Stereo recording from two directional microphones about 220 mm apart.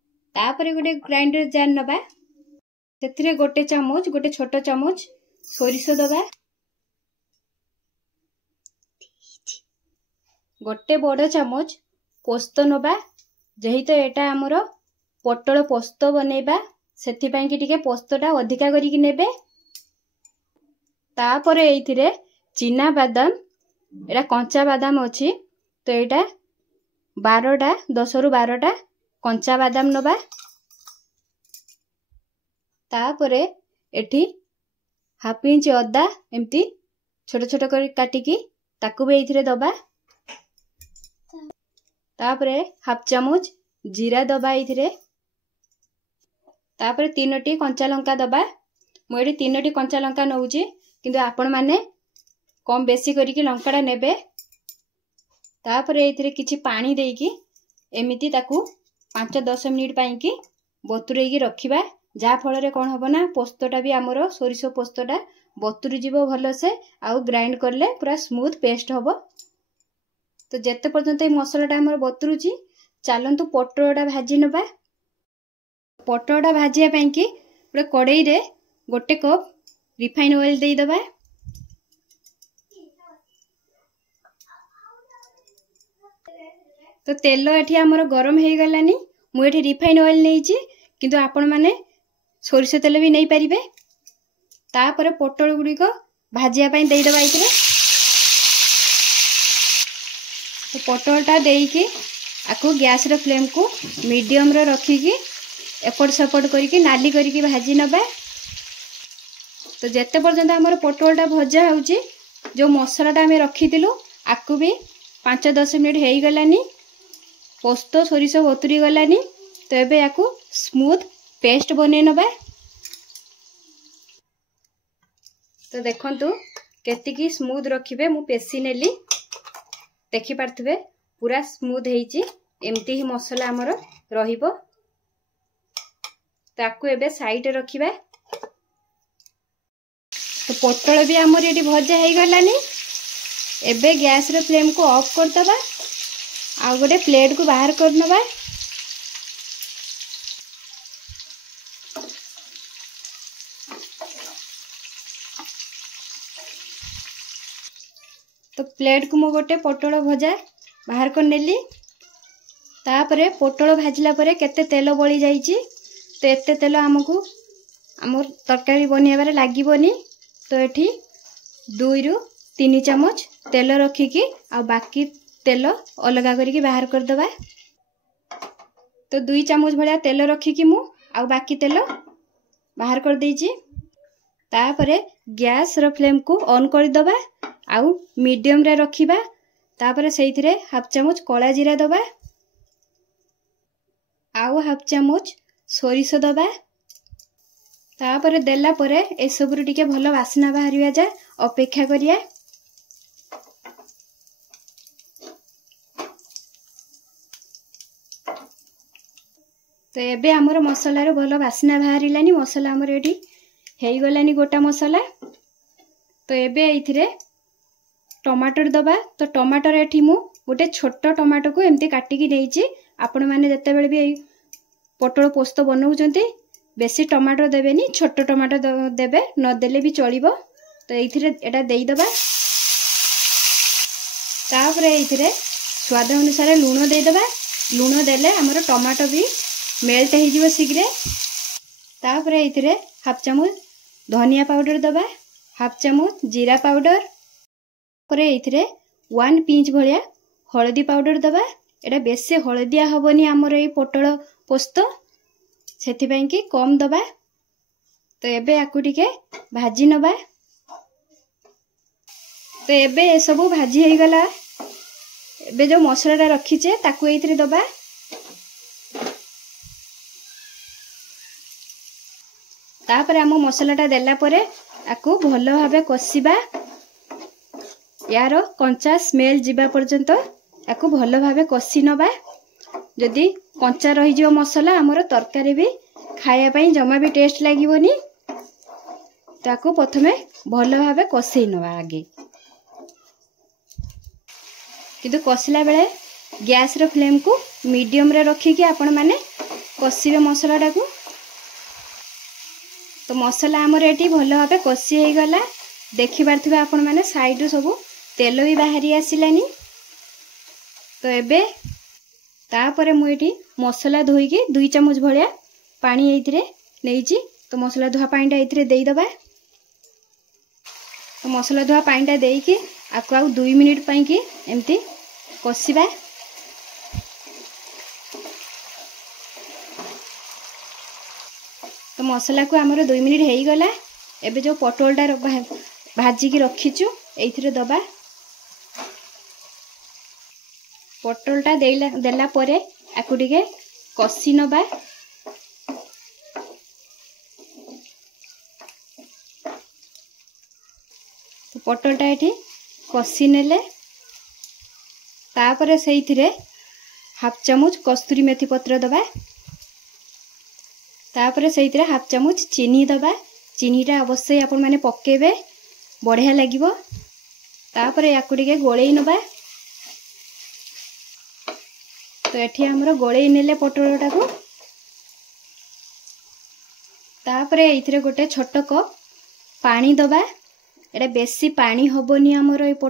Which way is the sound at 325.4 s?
40° right (ahead or behind).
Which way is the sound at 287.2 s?
40° right (ahead or behind).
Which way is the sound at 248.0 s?
40° right (ahead or behind).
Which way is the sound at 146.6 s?
35° right (ahead or behind).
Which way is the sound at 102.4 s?
40° right (ahead or behind).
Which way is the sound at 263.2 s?
35° right (ahead or behind).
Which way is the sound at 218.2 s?
45° right (ahead or behind).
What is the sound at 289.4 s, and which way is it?
Speech, 40° right (ahead or behind).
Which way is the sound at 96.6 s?
40° right (ahead or behind).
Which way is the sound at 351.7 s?
35° right (ahead or behind).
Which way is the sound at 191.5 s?
35° right (ahead or behind).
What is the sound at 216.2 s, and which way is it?
Speech, 45° right (ahead or behind).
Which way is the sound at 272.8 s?
40° right (ahead or behind).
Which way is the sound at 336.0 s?
40° right (ahead or behind).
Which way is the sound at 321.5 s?
40° right (ahead or behind).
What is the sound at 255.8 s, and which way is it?
Speech, 35° right (ahead or behind).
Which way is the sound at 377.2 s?
40° right (ahead or behind).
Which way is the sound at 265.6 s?
35° right (ahead or behind).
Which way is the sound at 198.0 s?
35° right (ahead or behind).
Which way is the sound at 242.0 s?
35° right (ahead or behind).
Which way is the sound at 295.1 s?
40° right (ahead or behind).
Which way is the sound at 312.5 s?
40° right (ahead or behind).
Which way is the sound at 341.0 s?
45° right (ahead or behind).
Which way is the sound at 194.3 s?
35° right (ahead or behind).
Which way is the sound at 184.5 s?
35° right (ahead or behind).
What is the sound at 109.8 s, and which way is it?
Speech, 40° right (ahead or behind).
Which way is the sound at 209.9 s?
40° right (ahead or behind).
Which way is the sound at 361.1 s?
35° right (ahead or behind).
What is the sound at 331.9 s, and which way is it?
Speech, 35° right (ahead or behind).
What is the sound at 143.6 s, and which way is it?
Speech, 35° right (ahead or behind).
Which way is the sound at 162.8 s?
35° right (ahead or behind).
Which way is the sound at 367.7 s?
35° right (ahead or behind).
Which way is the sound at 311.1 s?
35° right (ahead or behind).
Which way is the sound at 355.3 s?
35° right (ahead or behind).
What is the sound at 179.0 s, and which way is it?
Speech, 30° right (ahead or behind).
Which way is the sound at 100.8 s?
35° right (ahead or behind).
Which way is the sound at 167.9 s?
45° right (ahead or behind).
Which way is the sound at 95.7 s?
40° right (ahead or behind).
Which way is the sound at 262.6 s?
35° right (ahead or behind).